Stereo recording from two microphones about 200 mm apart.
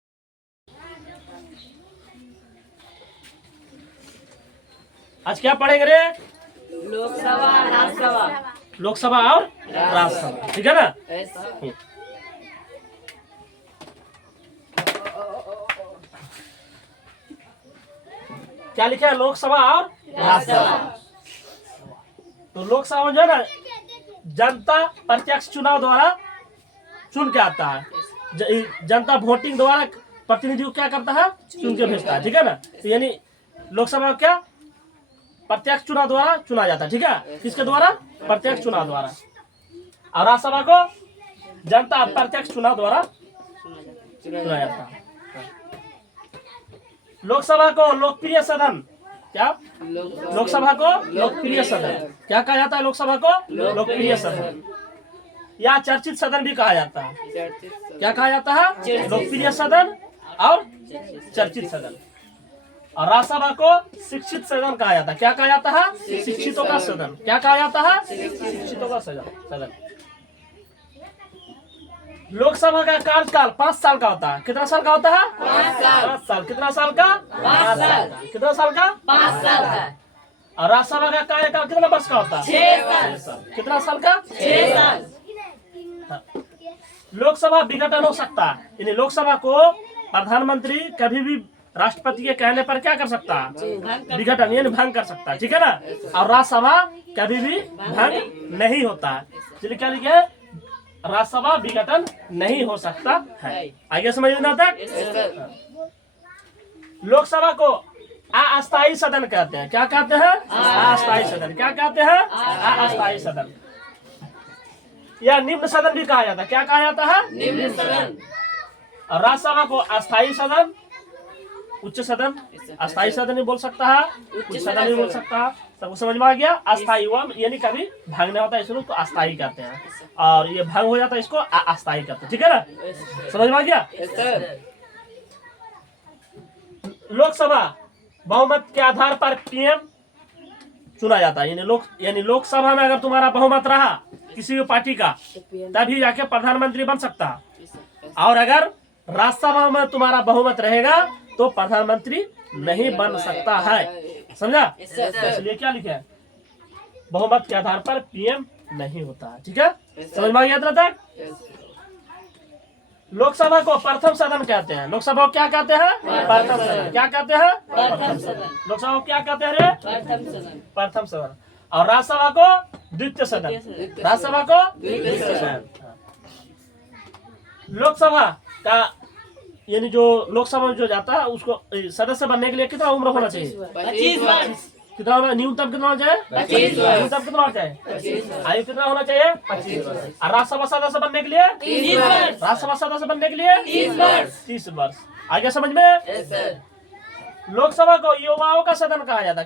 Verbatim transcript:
आज क्या पढ़ेंगे रे? लोकसभा राज्यसभा। लोकसभा और राज्यसभा, ठीक है ना? क्या लिखा है? लोकसभा और राज्यसभा। तो लोकसभा में जो है ना जनता प्रत्यक्ष चुनाव द्वारा चुन के आता है, जनता वोटिंग द्वारा प्रतिनिधि को क्या करता है? चुन के भेजता है, ठीक है ना? तो यानी लोकसभा क्या प्रत्यक्ष चुनाव द्वारा चुना जाता है, ठीक है? किसके द्वारा? प्रत्यक्ष चुनाव द्वारा। और राज्यसभा को जनता प्रत्यक्ष चुनाव द्वारा चुना जाता है। लोकसभा को लोकप्रिय सदन, क्या? लोकसभा को लोकप्रिय सदन क्या कहा जाता है? लोकसभा को लोकप्रिय सदन या चर्चित सदन भी कहा जाता है। क्या कहा जाता है? लोकप्रिय सदन और चर्चित सदन। और राज्यसभा को शिक्षित सदन कहा जाता है। क्या कहा जाता है? शिक्षितों का सदन। क्या कहा जाता है? शिक्षितों का सदन। लोकसभा का कार्यकाल पाँच साल का होता है। कितना साल का होता है? पाँच साल। कितना साल का? पाँच साल। कितना साल का? पाँच साल। और राज्यसभा का कार्यकाल कितना वर्ष का होता है? छह साल। कितना साल का? छह साल। लोकसभा विघटन हो सकता है, यानी लोकसभा को प्रधानमंत्री कभी भी राष्ट्रपति के कहने पर क्या कर सकता है? विघटन यानी भंग कर सकता है, ठीक है ना? और राज्यसभा कभी भी भंग नहीं होता है, इसलिए क्या लिखे? राज्यसभा विघटन नहीं हो सकता है। आगे समझना तक। लोकसभा को अस्थायी सदन कहते हैं। क्या कहते हैं? अस्थायी सदन। क्या कहते हैं? अस्थायी सदन या निम्न सदन भी कहा जाता है। क्या कहा जाता है? निम्न सदन। और राज्यसभा को अस्थायी सदन, उच्च सदन, अस्थायी सदन भी बोल सकता है, उच्च सदन भी बोल सकता है। सबको समझ में आ गया? अस्थायी यानी कभी भंग नहीं होता, इसको तो अस्थायी कहते हैं। और ये भंग हो जाता है, इसको अस्थायी कहते हैं, ठीक है ना? समझ में आ गया? लोकसभा बहुमत के आधार पर पीएम चुना जाता है, यानी लोक यानी लोकसभा में अगर तुम्हारा बहुमत रहा किसी भी पार्टी का, तभी जाके प्रधानमंत्री बन सकता है। और अगर राज्यसभा में तुम्हारा बहुमत रहेगा तो प्रधानमंत्री नहीं बन सकता है। समझा? इसलिए क्या लिखा है? बहुमत के आधार पर पीएम नहीं होता है, ठीक है? समझ में आ गया तक? लोकसभा को प्रथम सदन कहते हैं। लोकसभा को क्या कहते हैं? प्रथम सदन। क्या कहते हैं? प्रथम सदन। लोकसभा को क्या कहते हैं? प्रथम सदन। प्रथम सदन। और राज्यसभा को द्वितीय सदन। राज्यसभा को द्वितीय सदन। लोकसभा का यानी जो लोकसभा में जो जाता है उसको सदस्य बनने के लिए कितना उम्र होना चाहिए? पच्चीस वर्ष। कितना होना? न्यूनतम कितना होना चाहिए? पच्चीस वर्ष। न्यूनतम कितना होना चाहिए? आयु कितना होना चाहिए? पच्चीस वर्ष। और राज्यसभा सदस्य बनने के लिए तीस वर्ष। राज्यसभा सदस्य बनने के लिए तीस वर्ष। तीस वर्ष। आगे समझ में? लोकसभा को युवाओं का सदन कहा जाता है।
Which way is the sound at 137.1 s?
15° left (ahead or behind).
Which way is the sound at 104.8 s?
35° left (ahead or behind).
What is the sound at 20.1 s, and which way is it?
Speech, 35° left (ahead or behind).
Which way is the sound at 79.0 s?
35° left (ahead or behind).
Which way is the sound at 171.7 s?
15° left (ahead or behind).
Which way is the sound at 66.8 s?
20° left (ahead or behind).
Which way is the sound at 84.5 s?
35° left (ahead or behind).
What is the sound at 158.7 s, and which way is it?
Speech, 15° left (ahead or behind).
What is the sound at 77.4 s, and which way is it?
Speech, 35° left (ahead or behind).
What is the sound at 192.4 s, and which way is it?
A man's voice, 15° left (ahead or behind).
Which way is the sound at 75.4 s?
35° left (ahead or behind).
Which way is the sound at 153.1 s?
35° left (ahead or behind).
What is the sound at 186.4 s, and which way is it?
Speech, 35° left (ahead or behind).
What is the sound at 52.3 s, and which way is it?
Speech, 20° left (ahead or behind).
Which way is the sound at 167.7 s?
35° left (ahead or behind).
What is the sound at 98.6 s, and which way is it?
A woman's voice, 15° left (ahead or behind).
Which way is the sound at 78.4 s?
15° left (ahead or behind).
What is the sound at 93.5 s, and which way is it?
Speech, 35° left (ahead or behind).